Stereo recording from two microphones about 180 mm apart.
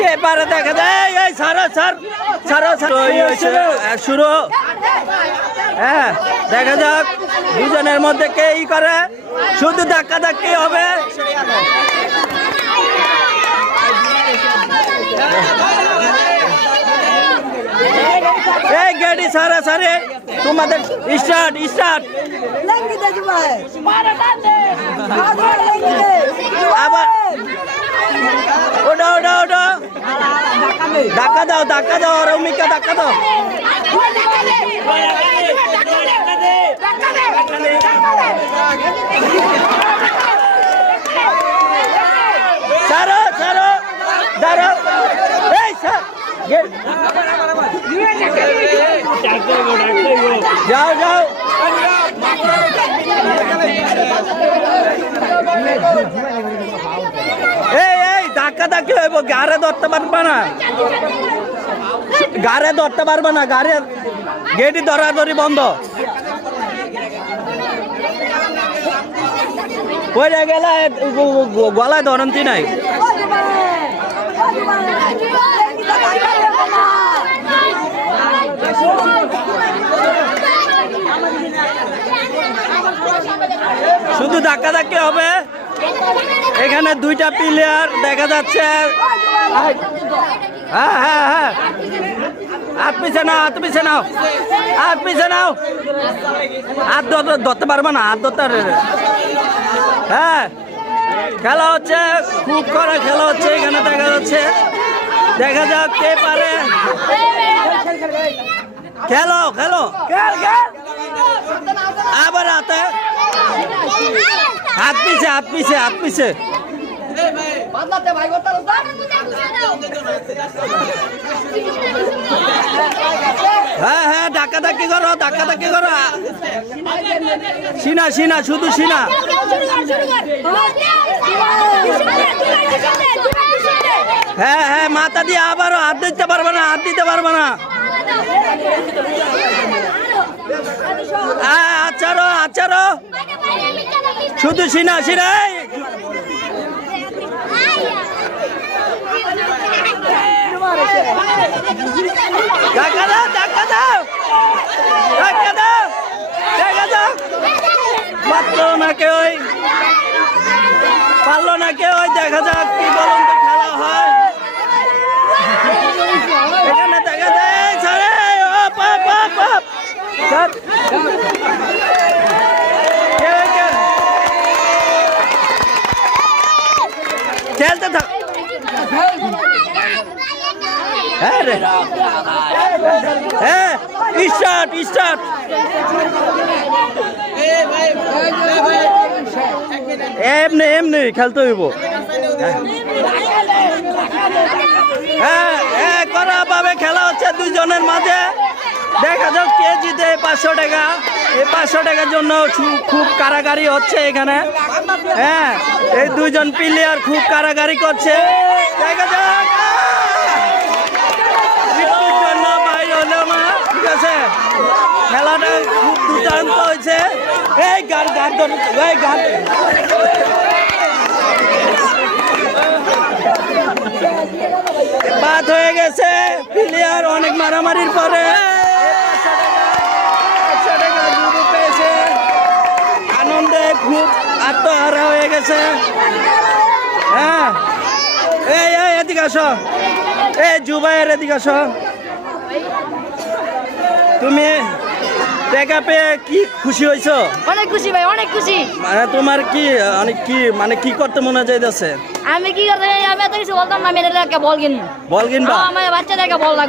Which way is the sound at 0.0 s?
5° left (ahead or behind).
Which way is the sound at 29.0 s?
15° left (ahead or behind).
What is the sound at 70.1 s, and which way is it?
Wail, 15° left (ahead or behind).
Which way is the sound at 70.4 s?
30° left (ahead or behind).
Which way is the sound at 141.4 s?
5° right (ahead or behind).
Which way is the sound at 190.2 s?
5° left (ahead or behind).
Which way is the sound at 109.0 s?
10° right (ahead or behind).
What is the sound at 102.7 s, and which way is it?
A man's voice, 10° right (ahead or behind).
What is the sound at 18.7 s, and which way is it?
Speech, 10° left (ahead or behind).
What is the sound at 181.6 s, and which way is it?
Speech, 35° right (ahead or behind).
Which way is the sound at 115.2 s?
5° right (ahead or behind).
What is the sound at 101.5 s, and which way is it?
A man's voice, 5° left (ahead or behind).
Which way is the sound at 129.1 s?
35° left (ahead or behind).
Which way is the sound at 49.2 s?
50° left (ahead or behind).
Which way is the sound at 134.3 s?
5° right (ahead or behind).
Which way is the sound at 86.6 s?
Centre (ahead or behind).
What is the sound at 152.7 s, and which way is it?
A man's voice, 5° right (ahead or behind).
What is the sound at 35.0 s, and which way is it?
Chatter, 30° right (ahead or behind).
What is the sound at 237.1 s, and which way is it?
Speech, 5° right (ahead or behind).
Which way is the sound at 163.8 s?
5° right (ahead or behind).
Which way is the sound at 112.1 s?
20° right (ahead or behind).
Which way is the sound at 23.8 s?
50° left (ahead or behind).